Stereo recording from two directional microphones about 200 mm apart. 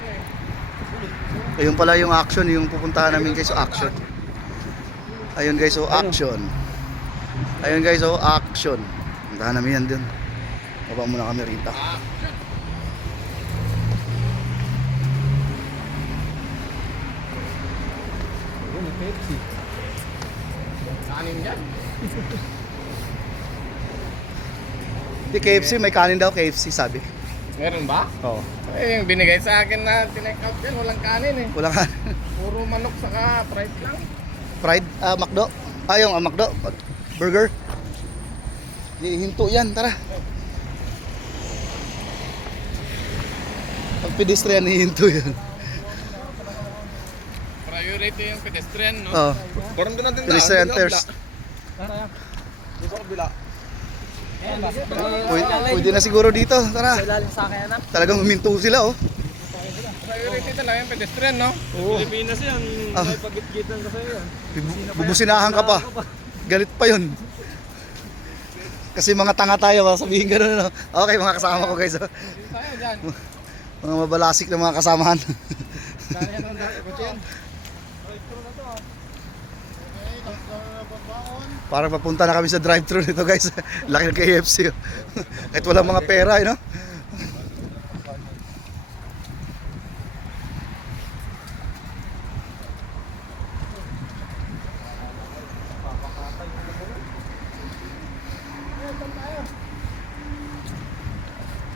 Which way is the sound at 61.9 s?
30° right (ahead or behind).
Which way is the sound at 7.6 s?
5° right (ahead or behind).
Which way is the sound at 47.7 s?
45° right (ahead or behind).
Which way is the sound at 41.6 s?
50° right (ahead or behind).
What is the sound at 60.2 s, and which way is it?
Speech, 55° right (ahead or behind).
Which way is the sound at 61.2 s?
65° right (ahead or behind).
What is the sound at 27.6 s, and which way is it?
Speech, 35° right (ahead or behind).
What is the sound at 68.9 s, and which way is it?
A man's voice, 20° right (ahead or behind).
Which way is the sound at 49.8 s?
65° right (ahead or behind).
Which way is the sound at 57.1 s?
20° left (ahead or behind).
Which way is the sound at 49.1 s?
20° right (ahead or behind).